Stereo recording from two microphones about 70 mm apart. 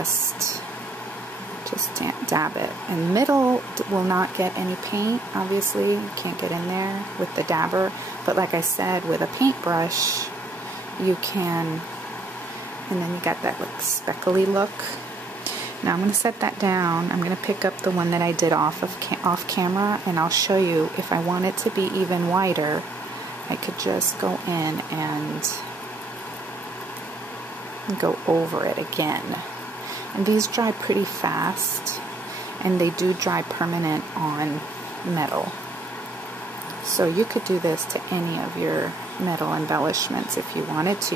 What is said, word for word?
Just, just dab it. And the middle will not get any paint, obviously. You can't get in there with the dabber. But like I said, with a paintbrush, you can, and then you got that like speckly look. Now I'm going to set that down. I'm going to pick up the one that I did off of ca off camera, and I'll show you if I want it to be even whiter. I could just go in and go over it again. And these dry pretty fast, and they do dry permanent on metal. So you could do this to any of your metal embellishments if you wanted to.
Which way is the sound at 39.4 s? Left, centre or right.
Right.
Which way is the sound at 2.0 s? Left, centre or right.
Right.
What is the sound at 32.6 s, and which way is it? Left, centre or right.
Speech, right.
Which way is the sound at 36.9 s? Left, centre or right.
Right.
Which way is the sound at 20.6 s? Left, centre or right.
Right.